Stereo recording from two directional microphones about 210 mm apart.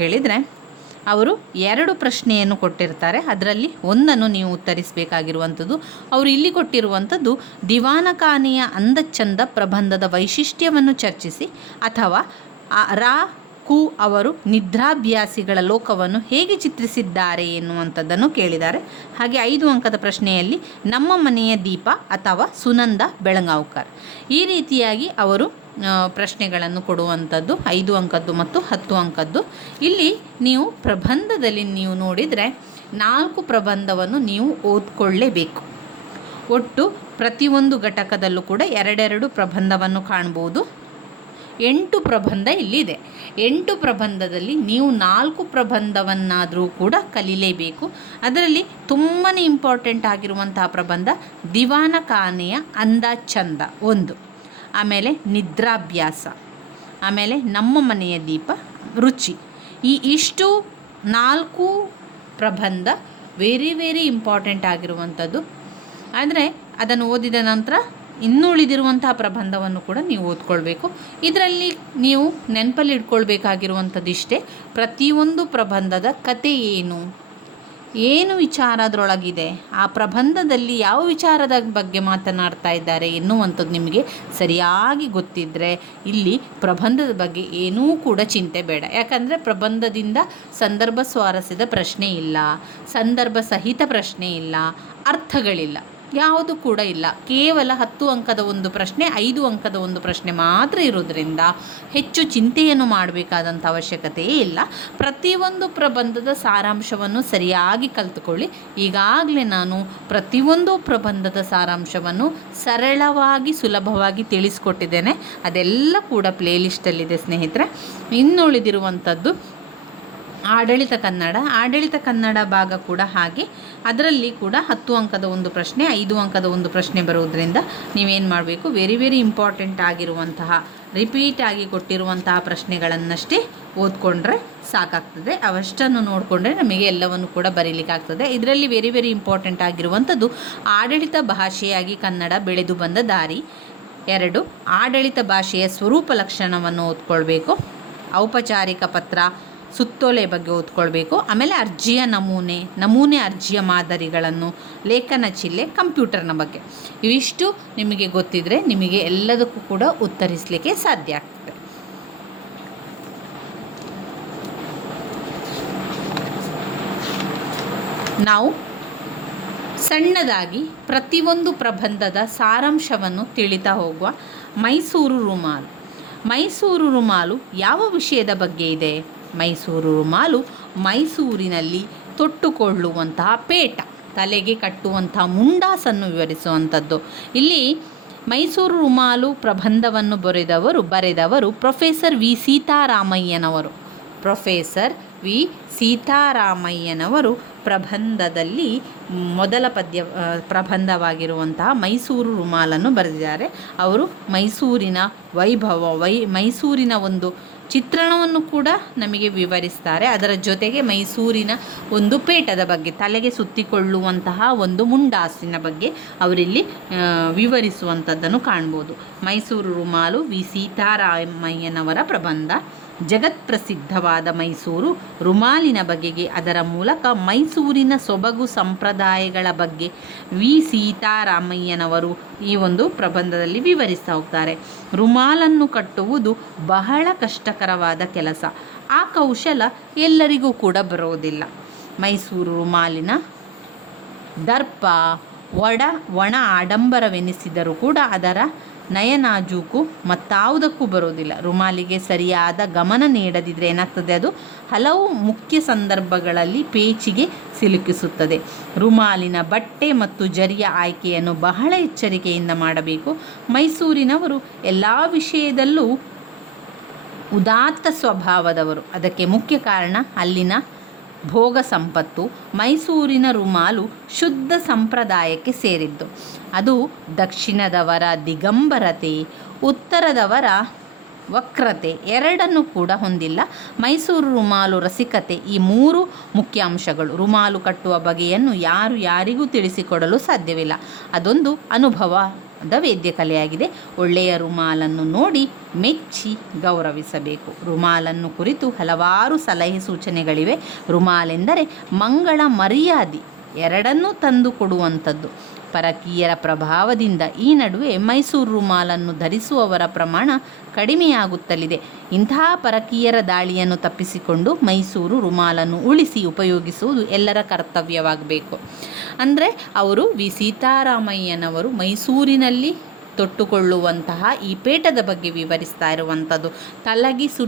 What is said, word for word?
ಹೇಳಿದರೆ ಅವರು ಎರಡು ಪ್ರಶ್ನೆಯನ್ನು ಕೊಟ್ಟಿರ್ತಾರೆ. ಅದರಲ್ಲಿ ಒಂದನ್ನು ನೀವು ಉತ್ತರಿಸಬೇಕಾಗಿರುವಂಥದ್ದು. ಅವರು ಇಲ್ಲಿ ಕೊಟ್ಟಿರುವಂಥದ್ದು ದಿವಾನಖಾನೆಯ ಅಂದಚಂದ ಪ್ರಬಂಧದ ವೈಶಿಷ್ಟ್ಯವನ್ನು ಚರ್ಚಿಸಿ ಅಥವಾ ರಾ ಕು ಅವರು ನಿದ್ರಾಭ್ಯಾಸಿಗಳ ಲೋಕವನ್ನು ಹೇಗೆ ಚಿತ್ರಿಸಿದ್ದಾರೆ ಎನ್ನುವಂಥದ್ದನ್ನು ಕೇಳಿದ್ದಾರೆ. ಹಾಗೆ ಐದು ಅಂಕದ ಪ್ರಶ್ನೆಯಲ್ಲಿ ನಮ್ಮ ಮನೆಯ ದೀಪ ಅಥವಾ ಸುನಂದ ಬೆಳಗಾವ್ಕರ್, ಈ ರೀತಿಯಾಗಿ ಅವರು ಪ್ರಶ್ನೆಗಳನ್ನು ಕೊಡುವಂಥದ್ದು ಐದು ಅಂಕದ್ದು ಮತ್ತು ಹತ್ತು ಅಂಕದ್ದು. ಇಲ್ಲಿ ನೀವು ಪ್ರಬಂಧದಲ್ಲಿ ನೀವು ನೋಡಿದರೆ ನಾಲ್ಕು ಪ್ರಬಂಧವನ್ನು ನೀವು ಓದ್ಕೊಳ್ಳೇಬೇಕು. ಒಟ್ಟು ಪ್ರತಿಯೊಂದು ಘಟಕದಲ್ಲೂ ಕೂಡ ಎರಡೆರಡು ಪ್ರಬಂಧವನ್ನು ಕಾಣ್ಬೋದು. ಎಂಟು ಪ್ರಬಂಧ ಇಲ್ಲಿದೆ. ಎಂಟು ಪ್ರಬಂಧದಲ್ಲಿ ನೀವು ನಾಲ್ಕು ಪ್ರಬಂಧವನ್ನಾದರೂ ಕೂಡ ಕಲೀಲೇಬೇಕು. ಅದರಲ್ಲಿ ತುಂಬಾ ಇಂಪಾರ್ಟೆಂಟ್ ಆಗಿರುವಂತಹ ಪ್ರಬಂಧ ದಿವಾನಖಾನೆಯ ಅಂದ ಚಂದ ಒಂದು, ಆಮೇಲೆ ನಿದ್ರಾಭ್ಯಾಸ, ಆಮೇಲೆ ನಮ್ಮ ಮನೆಯ ದೀಪ, ರುಚಿ. ಈ ಇಷ್ಟು ನಾಲ್ಕು ಪ್ರಬಂಧ ವೆರಿ ವೆರಿ ಇಂಪಾರ್ಟೆಂಟ್ ಆಗಿರುವಂಥದ್ದು. ಅಂದರೆ ಅದನ್ನು ಓದಿದ ನಂತರ ಇನ್ನೂ ಉಳಿದಿರುವಂತಹ ಪ್ರಬಂಧವನ್ನು ಕೂಡ ನೀವು ಓದ್ಕೊಳ್ಬೇಕು. ಇದರಲ್ಲಿ ನೀವು ನೆನಪಲ್ಲಿ ಇಟ್ಕೊಳ್ಬೇಕಾಗಿರುವಂಥದ್ದು ಇಷ್ಟೇ, ಪ್ರತಿಯೊಂದು ಪ್ರಬಂಧದ ಕತೆ ಏನು, ಏನು ವಿಚಾರ ಅದರೊಳಗಿದೆ, ಆ ಪ್ರಬಂಧದಲ್ಲಿ ಯಾವ ವಿಚಾರದ ಬಗ್ಗೆ ಮಾತನಾಡ್ತಾ ಇದ್ದಾರೆ ಎನ್ನುವಂಥದ್ದು ನಿಮಗೆ ಸರಿಯಾಗಿ ಗೊತ್ತಿದ್ದರೆ ಇಲ್ಲಿ ಪ್ರಬಂಧದ ಬಗ್ಗೆ ಏನೂ ಕೂಡ ಚಿಂತೆ ಬೇಡ. ಯಾಕಂದರೆ ಪ್ರಬಂಧದಿಂದ ಸಂದರ್ಭ ಸ್ವಾರಸ್ಯದ ಪ್ರಶ್ನೆ ಇಲ್ಲ, ಸಂದರ್ಭ ಸಹಿತ ಪ್ರಶ್ನೆ ಇಲ್ಲ, ಅರ್ಥಗಳಿಲ್ಲ, ಯಾವುದು ಕೂಡ ಇಲ್ಲ. ಕೇವಲ ಹತ್ತು ಅಂಕದ ಒಂದು ಪ್ರಶ್ನೆ, ಐದು ಅಂಕದ ಒಂದು ಪ್ರಶ್ನೆ ಮಾತ್ರ ಇರೋದರಿಂದ ಹೆಚ್ಚು ಚಿಂತೆಯನ್ನು ಮಾಡಬೇಕಾದಂಥ ಅವಶ್ಯಕತೆಯೇ ಇಲ್ಲ. ಪ್ರತಿಯೊಂದು ಪ್ರಬಂಧದ ಸಾರಾಂಶವನ್ನು ಸರಿಯಾಗಿ ಕಲಿತುಕೊಳ್ಳಿ. ಈಗಾಗಲೇ ನಾನು ಪ್ರತಿಯೊಂದು ಪ್ರಬಂಧದ ಸಾರಾಂಶವನ್ನು ಸರಳವಾಗಿ ಸುಲಭವಾಗಿ ತಿಳಿಸ್ಕೊಟ್ಟಿದ್ದೇನೆ. ಅದೆಲ್ಲ ಕೂಡ ಪ್ಲೇಲಿಸ್ಟಲ್ಲಿದೆ ಸ್ನೇಹಿತರೆ. ಇನ್ನುಳಿದಿರುವಂಥದ್ದು ಆಡಳಿತ ಕನ್ನಡ. ಆಡಳಿತ ಕನ್ನಡ ಭಾಗ ಕೂಡ ಹಾಗೆ, ಅದರಲ್ಲಿ ಕೂಡ ಹತ್ತು ಅಂಕದ ಒಂದು ಪ್ರಶ್ನೆ, ಐದು ಅಂಕದ ಒಂದು ಪ್ರಶ್ನೆ ಬರೋದ್ರಿಂದ ನೀವೇನು ಮಾಡಬೇಕು, ವೆರಿ ವೆರಿ ಇಂಪಾರ್ಟೆಂಟ್ ಆಗಿರುವಂತಹ ರಿಪೀಟ್ ಆಗಿ ಕೊಟ್ಟಿರುವಂತಹ ಪ್ರಶ್ನೆಗಳನ್ನಷ್ಟೇ ಓದ್ಕೊಂಡ್ರೆ ಸಾಕಾಗ್ತದೆ. ಅವಷ್ಟನ್ನು ನೋಡಿಕೊಂಡ್ರೆ ನಮಗೆ ಎಲ್ಲವನ್ನು ಕೂಡ ಬರೀಲಿಕ್ಕಾಗ್ತದೆ. ಇದರಲ್ಲಿ ವೆರಿ ವೆರಿ ಇಂಪಾರ್ಟೆಂಟ್ ಆಗಿರುವಂಥದ್ದು ಆಡಳಿತ ಭಾಷೆಯಾಗಿ ಕನ್ನಡ ಬೆಳೆದು ಬಂದ ದಾರಿ ಎರಡು, ಆಡಳಿತ ಭಾಷೆಯ ಸ್ವರೂಪ ಲಕ್ಷಣವನ್ನು ಓದ್ಕೊಳ್ಬೇಕು, ಔಪಚಾರಿಕ ಪತ್ರ ಸುತ್ತೋಲೆ ಬಗ್ಗೆ ಓದ್ಕೊಳ್ಬೇಕು, ಆಮೇಲೆ ಅರ್ಜಿಯ ನಮೂನೆ, ನಮೂನೆ ಅರ್ಜಿಯ ಮಾದರಿಗಳನ್ನು, ಲೇಖನ ಚಿಲ್ಲೆ, ಕಂಪ್ಯೂಟರ್ನ ಬಗ್ಗೆ. ಇವಿಷ್ಟು ನಿಮಗೆ ಗೊತ್ತಿದ್ದರೆ ನಿಮಗೆ ಎಲ್ಲದಕ್ಕೂ ಕೂಡ ಉತ್ತರಿಸಲಿಕ್ಕೆ ಸಾಧ್ಯ ಆಗ್ತದೆ. ನಾವು ಸಣ್ಣದಾಗಿ ಪ್ರತಿಯೊಂದು ಪ್ರಬಂಧದ ಸಾರಾಂಶವನ್ನು ತಿಳಿತಾ ಹೋಗುವ. ಮೈಸೂರು ರುಮಾಲು. ಮೈಸೂರು ರುಮಾಲು ಯಾವ ವಿಷಯದ ಬಗ್ಗೆ ಇದೆ? ಮೈಸೂರು ರುಮಾಲು ಮೈಸೂರಿನಲ್ಲಿ ತೊಟ್ಟುಕೊಳ್ಳುವಂತಹ ಪೇಟ, ತಲೆಗೆ ಕಟ್ಟುವಂಥ ಮುಂಡಾಸನ್ನು ವಿವರಿಸುವಂಥದ್ದು. ಇಲ್ಲಿ ಮೈಸೂರು ರುಮಾಲು ಪ್ರಬಂಧವನ್ನು ಬರೆದವರು ಬರೆದವರು ಪ್ರೊಫೆಸರ್ ವಿ ಸೀತಾರಾಮಯ್ಯನವರು. ಪ್ರೊಫೆಸರ್ ವಿ ಸೀತಾರಾಮಯ್ಯನವರು ಪ್ರಬಂಧದಲ್ಲಿ ಮೊದಲ ಪದ್ಯ ಪ್ರಬಂಧವಾಗಿರುವಂತಹ ಮೈಸೂರು ರುಮಾಲನ್ನು ಬರೆದಿದ್ದಾರೆ. ಅವರು ಮೈಸೂರಿನ ವೈಭವ ವೈ ಮೈಸೂರಿನ ಒಂದು ಚಿತ್ರಣವನ್ನು ಕೂಡ ನಮಗೆ ವಿವರಿಸ್ತಾರೆ. ಅದರ ಜೊತೆಗೆ ಮೈಸೂರಿನ ಒಂದು ಪೇಟದ ಬಗ್ಗೆ, ತಲೆಗೆ ಸುತ್ತಿಕೊಳ್ಳುವಂತಹ ಒಂದು ಮುಂಡಾಸಿನ ಬಗ್ಗೆ ಅವರಿಲ್ಲಿ ವಿವರಿಸುವಂಥದ್ದನ್ನು ಕಾಣ್ಬೋದು. ಮೈಸೂರು ರುಮಾಲು ವಿ ಸೀತಾರಾಮಯ್ಯನವರ ಪ್ರಬಂಧ. ಜಗತ್ಪ್ರಸಿದ್ಧವಾದ ಮೈಸೂರು ರುಮಾಲಿನ ಬಗೆಗೆ ಅದರ ಮೂಲಕ ಮೈಸೂರಿನ ಸೊಬಗು ಸಂಪ್ರದಾಯಗಳ ಬಗ್ಗೆ ವಿ ಸೀತಾರಾಮಯ್ಯನವರು ಈ ಒಂದು ಪ್ರಬಂಧದಲ್ಲಿ ವಿವರಿಸ್ತಾ ಹೋಗ್ತಾರೆ. ರುಮಾಲನ್ನು ಕಟ್ಟುವುದು ಬಹಳ ಕಷ್ಟಕರವಾದ ಕೆಲಸ. ಆ ಕೌಶಲ ಎಲ್ಲರಿಗೂ ಕೂಡ ಬರೋದಿಲ್ಲ. ಮೈಸೂರು ರುಮಾಲಿನ ದರ್ಪ ಒಡ ಒಣ ಆಡಂಬರವೆನಿಸಿದರೂ ಕೂಡ ಅದರ ನಯನಾಜೂಕು ಮತ್ತಾವುದಕ್ಕೂ ಬರೋದಿಲ್ಲ. ರುಮಾಲಿಗೆ ಸರಿಯಾದ ಗಮನ ನೀಡದಿದ್ದರೆ ಏನಾಗ್ತದೆ, ಅದು ಹಲವು ಮುಖ್ಯ ಸಂದರ್ಭಗಳಲ್ಲಿ ಪೇಚಿಗೆ ಸಿಲುಕಿಸುತ್ತದೆ. ರುಮಾಲಿನ ಬಟ್ಟೆ ಮತ್ತು ಜರಿಯ ಆಯ್ಕೆಯನ್ನು ಬಹಳ ಎಚ್ಚರಿಕೆಯಿಂದ ಮಾಡಬೇಕು. ಮೈಸೂರಿನವರು ಎಲ್ಲ ವಿಷಯದಲ್ಲೂ ಉದಾತ್ತ ಸ್ವಭಾವದವರು. ಅದಕ್ಕೆ ಮುಖ್ಯ ಕಾರಣ ಅಲ್ಲಿನ ಭೋಗ ಸಂಪತ್ತು. ಮೈಸೂರಿನ ರುಮಾಲು ಶುದ್ಧ ಸಂಪ್ರದಾಯಕ್ಕೆ ಸೇರಿದ್ದು. ಅದು ದಕ್ಷಿಣದವರ ದಿಗಂಬರತೆ, ಉತ್ತರದವರ ವಕ್ರತೆ ಎರಡನ್ನೂ ಕೂಡ ಹೊಂದಿಲ್ಲ. ಮೈಸೂರು ರುಮಾಲು ರಸಿಕತೆ ಈ ಮೂರು ಮುಖ್ಯ ಅಂಶಗಳು. ರುಮಾಲು ಕಟ್ಟುವ ಬಗೆಯನ್ನು ಯಾರು ಯಾರಿಗೂ ತಿಳಿಸಿಕೊಡಲು ಸಾಧ್ಯವಿಲ್ಲ. ಅದೊಂದು ಅನುಭವದ ವೇದ್ಯ ಕಲೆಯಾಗಿದೆ. ಒಳ್ಳೆಯ ರುಮಾಲನ್ನು ನೋಡಿ ಮೆಚ್ಚಿ ಗೌರವಿಸಬೇಕು. ರುಮಾಲನ್ನು ಕುರಿತು ಹಲವಾರು ಸಲಹೆ ಸೂಚನೆಗಳಿವೆ. ರುಮಾಲೆಂದರೆ ಮಂಗಳ ಮರ್ಯಾದೆ ಎರಡನ್ನೂ ತಂದು ಕೊಡುವಂಥದ್ದು. ಪರಕೀಯರ ಪ್ರಭಾವದಿಂದ ಈ ನಡುವೆ ಮೈಸೂರು ರುಮಾಲನ್ನು ಧರಿಸುವವರ ಪ್ರಮಾಣ ಕಡಿಮೆಯಾಗುತ್ತಲಿದೆ. ಇಂತಹ ಪರಕೀಯರ ದಾಳಿಯನ್ನು ತಪ್ಪಿಸಿಕೊಂಡು ಮೈಸೂರು ರುಮಾಲನ್ನು ಉಳಿಸಿ ಉಪಯೋಗಿಸುವುದು ಎಲ್ಲರ ಕರ್ತವ್ಯವಾಗಬೇಕು. ಅಂದರೆ ಅವರು ವಿ ಸೀತಾರಾಮಯ್ಯನವರು ಮೈಸೂರಿನಲ್ಲಿ ತೊಟ್ಟುಕೊಳ್ಳುವಂತಹ ಈ ಪೇಟದ ಬಗ್ಗೆ ವಿವರಿಸ್ತಾ ಇರುವಂಥದ್ದು. ತಲೆಗೆ ಸು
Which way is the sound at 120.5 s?
50° right (ahead or behind).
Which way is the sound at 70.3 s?
45° right (ahead or behind).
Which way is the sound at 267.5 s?
55° right (ahead or behind).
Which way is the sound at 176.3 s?
55° right (ahead or behind).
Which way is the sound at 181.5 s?
50° right (ahead or behind).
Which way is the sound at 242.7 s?
55° right (ahead or behind).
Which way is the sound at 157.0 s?
40° right (ahead or behind).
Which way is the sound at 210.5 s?
45° right (ahead or behind).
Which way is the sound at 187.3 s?
50° right (ahead or behind).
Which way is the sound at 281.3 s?
60° right (ahead or behind).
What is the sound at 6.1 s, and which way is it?
A woman's voice, 45° right (ahead or behind).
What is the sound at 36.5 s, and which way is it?
A woman's voice, 55° right (ahead or behind).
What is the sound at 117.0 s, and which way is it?
Speech, 50° right (ahead or behind).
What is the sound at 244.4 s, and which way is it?
A woman's voice, 55° right (ahead or behind).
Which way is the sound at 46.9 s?
50° right (ahead or behind).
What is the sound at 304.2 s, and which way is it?
A woman's voice, 55° right (ahead or behind).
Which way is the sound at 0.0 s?
55° right (ahead or behind).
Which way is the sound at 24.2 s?
60° right (ahead or behind).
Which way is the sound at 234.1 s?
50° right (ahead or behind).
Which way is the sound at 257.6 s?
55° right (ahead or behind).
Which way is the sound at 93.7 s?
45° right (ahead or behind).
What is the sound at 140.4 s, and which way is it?
A woman's voice, 50° right (ahead or behind).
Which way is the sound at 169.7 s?
45° right (ahead or behind).